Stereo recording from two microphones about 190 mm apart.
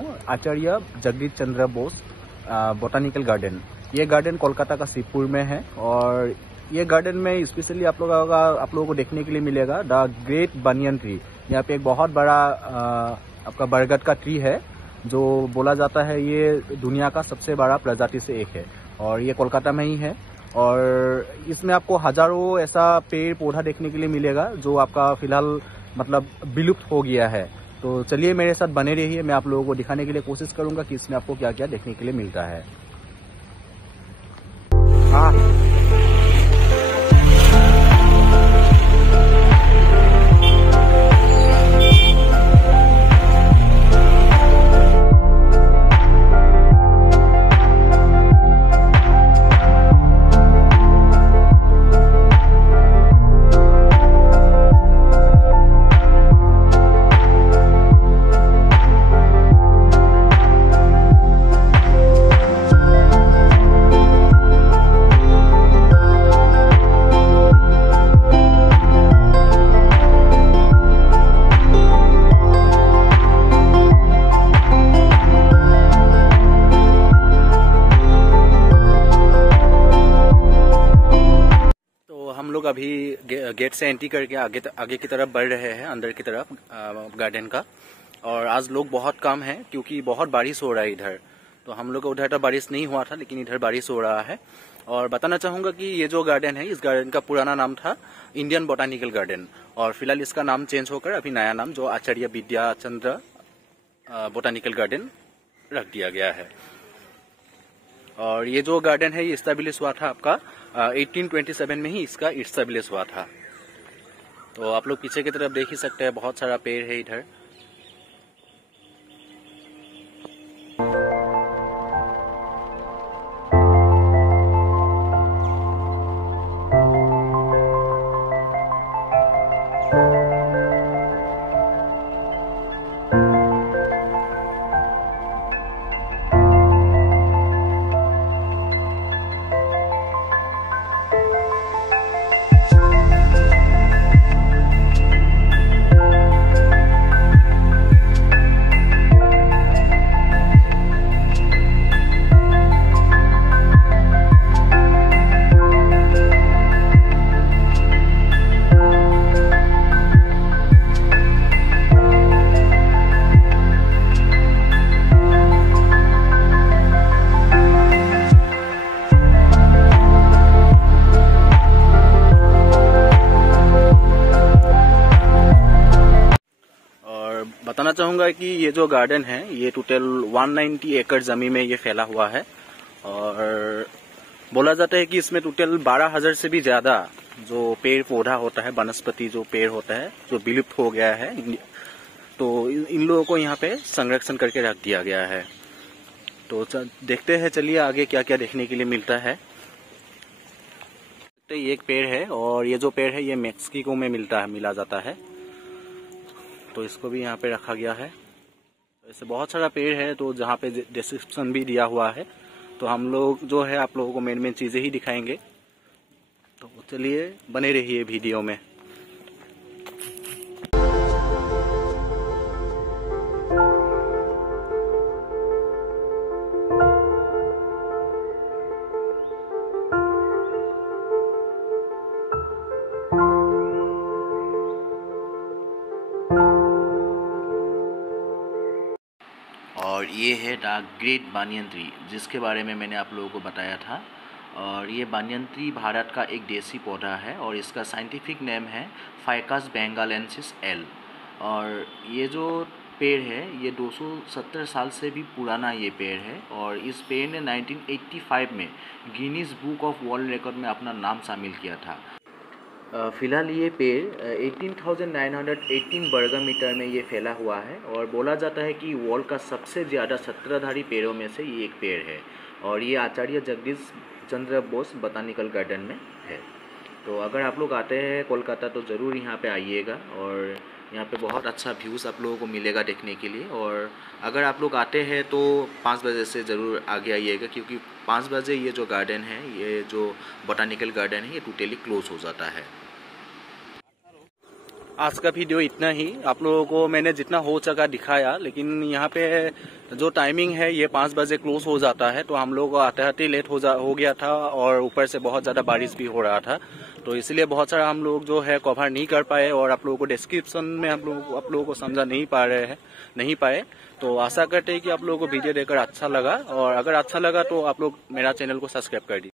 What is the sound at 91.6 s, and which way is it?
A man's voice, centre (ahead or behind).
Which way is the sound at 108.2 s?
Centre (ahead or behind).